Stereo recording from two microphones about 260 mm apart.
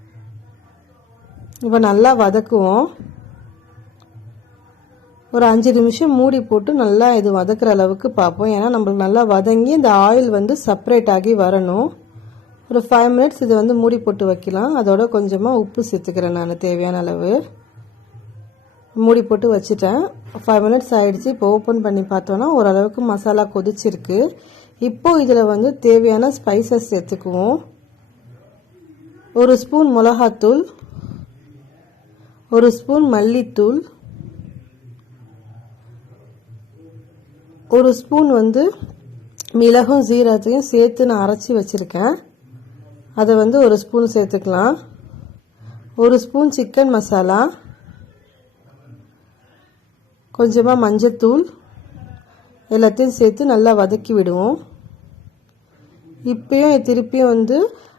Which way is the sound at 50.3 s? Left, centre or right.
Centre.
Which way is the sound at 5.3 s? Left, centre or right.
Left.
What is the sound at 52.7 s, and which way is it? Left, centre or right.
Speech, left.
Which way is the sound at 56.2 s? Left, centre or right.
Left.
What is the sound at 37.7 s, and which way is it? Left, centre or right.
A woman's voice, centre.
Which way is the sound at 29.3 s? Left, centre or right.
Centre.